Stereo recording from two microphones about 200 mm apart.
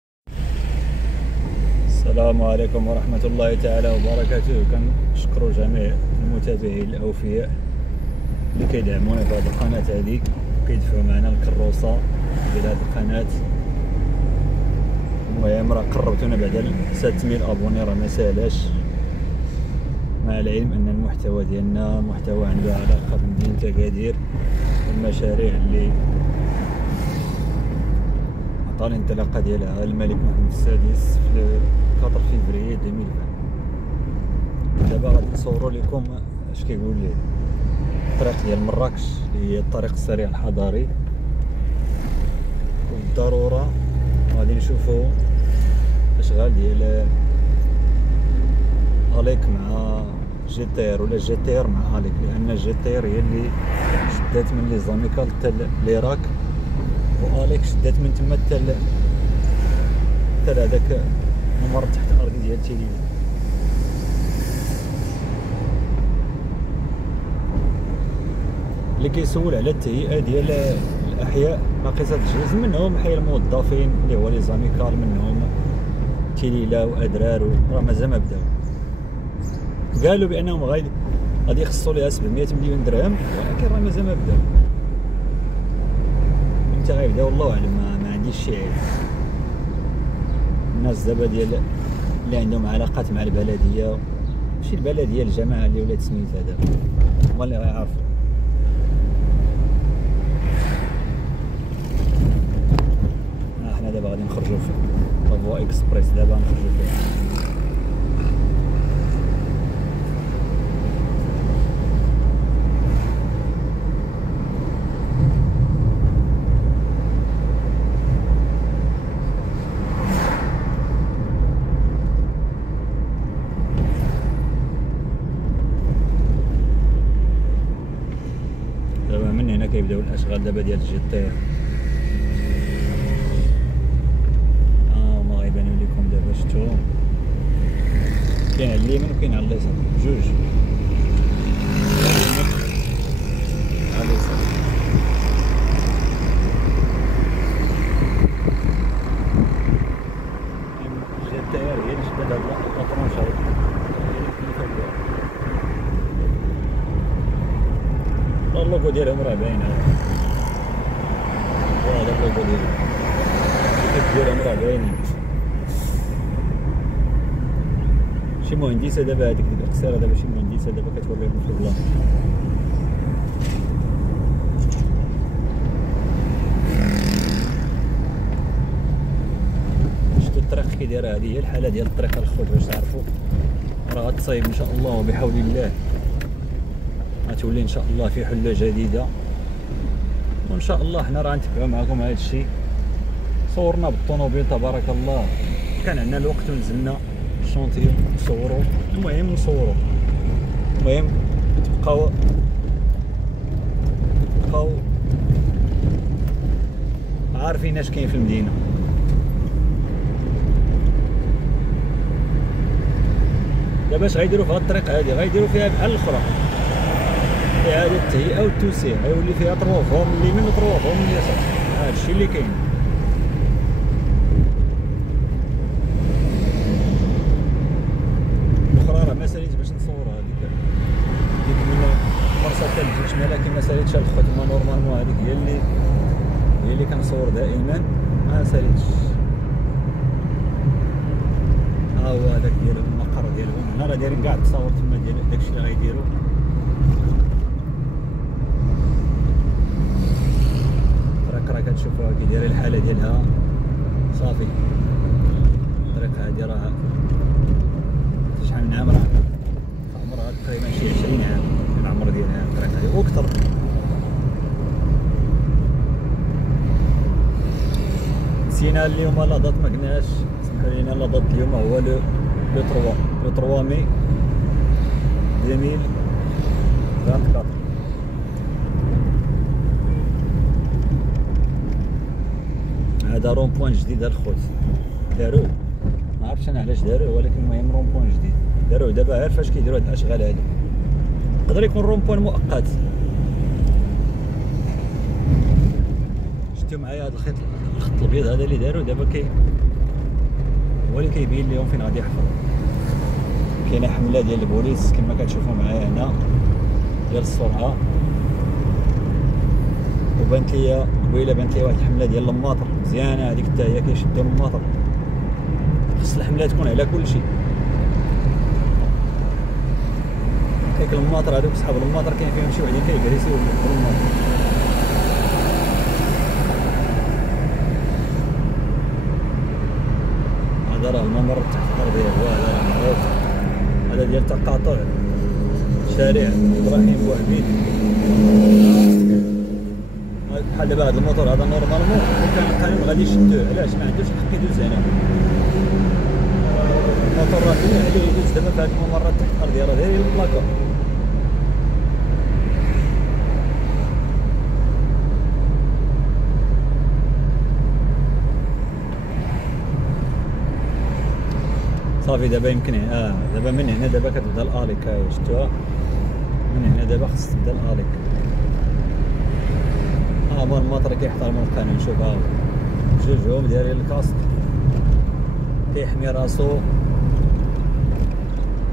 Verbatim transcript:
السلام عليكم ورحمة الله تعالى وبركاته. كنشكروا جميع المتابعين الأوفياء اللي كيدعمونا في هذه القناة هذه وكيدفعوا معنا الكروسة ديال هذه القناة. المهم راه قربتونا بعد ستمية ابوني، راه ما ساهلاش، مع العلم ان المحتوى ديالنا محتوى عنده علاقة بمدينة أكادير والمشاريع اللي عطى الانطلاقة ديالها الملك محمد السادس في أربعة فبراير ألفين وعشرين. دابا غادي نصوروا لكم اش كيقول لي الطريق ديال مراكش اللي هي الطريق السريع الحضاري، وبالضروره غادي نشوفوا اشغال ديال اليك مع جيتير ولا جيتير مع اليك، لان جيتير هي اللي شدات من لي زاميكال حتى ليراك، واليك شدات من تما حتى حتى هذاك الممر تحت الارضي ديال تيليفون. اللي كيسول على التهيئه ديال الاحياء ناقصه التجهيز، منهم حي الموظفين اللي هو لي زاميكال، منهم تيليلا وادرار، راه مازال ما بداو. قالوا بانهم غادي غادي يخصوا ليها سبعمية مليون درهم، ولكن راه مازال ما بداو. امتى غيبداو الله اعلم، ما, ما عنديش شي علم. الناس دابا ديال اللي عندهم علاقات مع البلديه، ماشي البلديه الجماعه اللي ولات سميتها دابا هما اللي غيعرفوا. حنا دابا غادي نخرجوا في لافوا اكسبريس، دابا نخرجوا فيها. دابا من هنا كيبداو الاشغال دابا ديال الجيتير. غيبانو لكم دابا، شفتو كاين على اليمين وكاين على اليسار، بجوج على اليسار. الجيتير هي اللي شدات هاد الطرونش هادي اللوغو ديالهم راه باين، هذا اللوغو ديالهم ديالهم راه باينين. شي مهندسه دابا هذيك ديك القصيره، دابا شي مهندسه دابا كتوريهم في البلاصه. شفتو الطريق كي دايره، هذه هي الحاله ديال الطريق الخوت باش تعرفوا. راه غتصايب ان شاء الله وبحول الله، غتولي ان شاء الله في حله جديده وان شاء الله حنا راه نتبعوا معكم هذا الشيء. صورنا بالطوموبيل تبارك الله، كان عندنا الوقت ونزلنا الشونطيو نصوروا. المهم نصوروا، المهم تبقاو تبقاو عارفين اش كاين في المدينه. دابا اش غيديروا في هاد الطريق هادي؟ غيديروا فيها بحال الاخرى، اعاده التهيئه والتوسيع، غيولي فيها طروفهم من اليمين وطروفهم من اليسار. هذا الشيء اللي كاين. الاخرى راه ما ساليت باش نصورها، هذيك ديك من مرسى تاع الجمال، لكن ما ساليتش الاخوات. ما نورمالمون هذيك هي اللي هي اللي كنصور دائما، ما ساليتش. ها هو هذاك ديالهم المقر ديالهم، هنا راه دايرين كاع التصاور تما ديال داكشي اللي غيديروا. الطريق راه كتشوفوها كي دايره الحاله ديالها صافي. الطريق هادي راه شحال من عام، راه عمرها تقريبا شي عشرين عام العمر ديالها الطريق هادي واكثر. نسينا اليوم لا دات، ما قلناش، سمحوا لينا. لا دات اليوم هو لو لو ثلاثة لو ثلاثة مي ألفين وأربعة وعشرين. هذا رون بوين جديد الخوت داروه، ما عرفتش انا علاش داروه، ولكن المهم رون بوين جديد داروه دابا. غير فاش كيديروا هاد الاشغال هادو يقدر يكون رون بوين مؤقت. شفتوا معايا هاد الخيط الخط الابيض هذا اللي داروه دابا، كي هو اللي كيبين لهم فين غادي يحفر. كاينه حمله ديال البوليس كما كتشوفوا معايا هنا ديال السرعه، وبانت ليا قبيله بانت ليا واحد الحمله ديال الماطر مزيانه. هذيك حتى هي كيشدوا الماطر. خص الحمله تكون على كل شيء. هيك الماطر هذوك صحاب الماطر كاين فيهم شي وحدين كيكريسيو بالماطر. هذا راه الممر تحت الارض، هو هذا راه معروف. هذا ديال تقاطع شارع ابراهيم بوعبيد. بحال دابا هذا الموتور هذا نورمالمون كان القانون غادي يشدوه، علاش؟ ما عندوش الحق يدوز هنا. الموتور راه فين عليه يدوز دابا في هاد الممرات تحت الارض، راه دايرين البلاكا. صافي دابا يمكن اه دابا من هنا دابا كتبدا الاليك. هاي شفتوها من هنا دابا خص تبدا الاليك. ها هما الماطر كيحترموا القانون. شوف ها جوجهم دايرين الكاسك، كيحمي راسو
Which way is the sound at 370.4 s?
20° left (ahead or behind).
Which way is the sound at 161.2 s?
50° left (ahead or behind).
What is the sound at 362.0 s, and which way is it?
Speech, 20° left (ahead or behind).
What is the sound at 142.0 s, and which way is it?
Vehicle, 50° left (ahead or behind).